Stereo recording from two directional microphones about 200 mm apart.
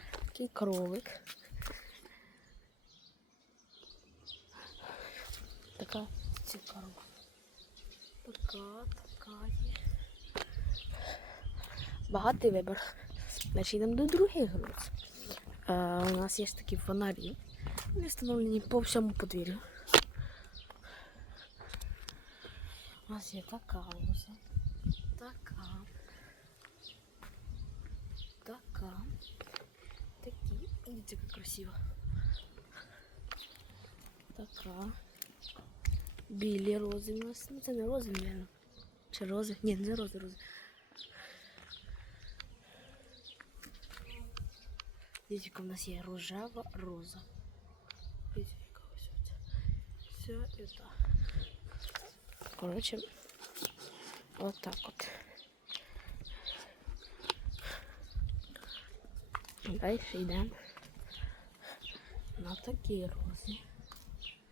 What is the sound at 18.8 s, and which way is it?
Speech, centre (ahead or behind).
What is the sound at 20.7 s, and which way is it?
Horse, centre (ahead or behind).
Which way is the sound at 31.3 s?
5° left (ahead or behind).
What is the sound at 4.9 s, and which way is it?
Dog, 35° left (ahead or behind).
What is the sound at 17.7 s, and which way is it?
Speech, 10° right (ahead or behind).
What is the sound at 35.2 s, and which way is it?
Horse, 45° left (ahead or behind).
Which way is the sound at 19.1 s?
15° left (ahead or behind).